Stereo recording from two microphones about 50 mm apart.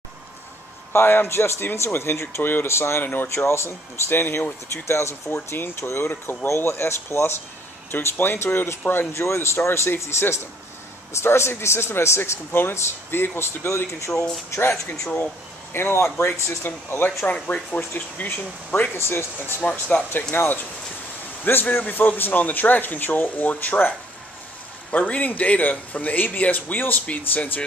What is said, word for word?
Hi, I'm Jeff Stevenson with Hendrick Toyota Scion in North Charleston. I'm standing here with the two thousand fourteen Toyota Corolla S Plus to explain Toyota's pride and joy, the Star Safety System. The Star Safety System has six components: vehicle stability control, traction control, analog brake system, electronic brake force distribution, brake assist, and smart stop technology. This video will be focusing on the traction control, or track. By reading data from the A B S wheel speed sensors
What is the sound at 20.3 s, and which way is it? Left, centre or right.
Speech, left.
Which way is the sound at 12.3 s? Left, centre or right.
Left.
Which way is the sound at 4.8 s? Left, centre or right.
Left.